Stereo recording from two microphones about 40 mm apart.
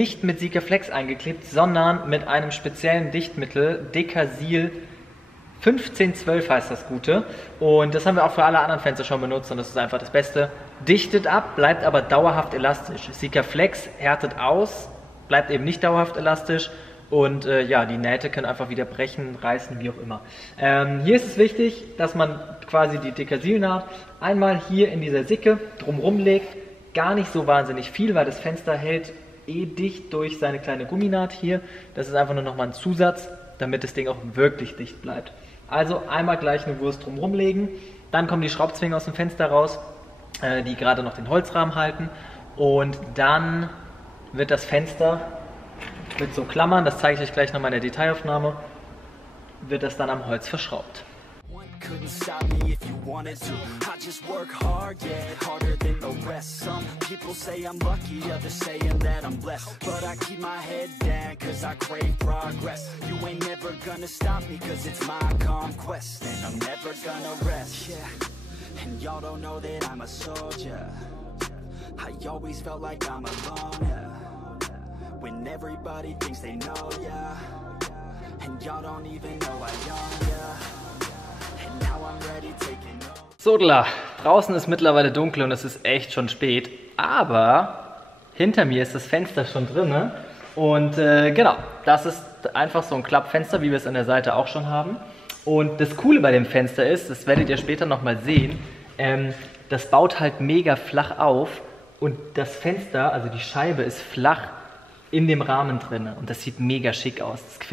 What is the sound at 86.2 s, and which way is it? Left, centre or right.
A man's voice, centre.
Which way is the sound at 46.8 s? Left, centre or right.
Left.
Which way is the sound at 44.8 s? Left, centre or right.
Centre.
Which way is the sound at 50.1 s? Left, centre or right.
Centre.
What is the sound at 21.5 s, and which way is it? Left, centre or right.
A man's voice, centre.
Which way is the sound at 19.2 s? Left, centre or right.
Centre.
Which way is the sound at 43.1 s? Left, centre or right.
Centre.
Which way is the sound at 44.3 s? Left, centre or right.
Left.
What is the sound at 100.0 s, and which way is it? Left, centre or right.
A man's voice, centre.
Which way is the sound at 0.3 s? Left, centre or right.
Centre.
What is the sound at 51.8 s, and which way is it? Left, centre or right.
Music, centre.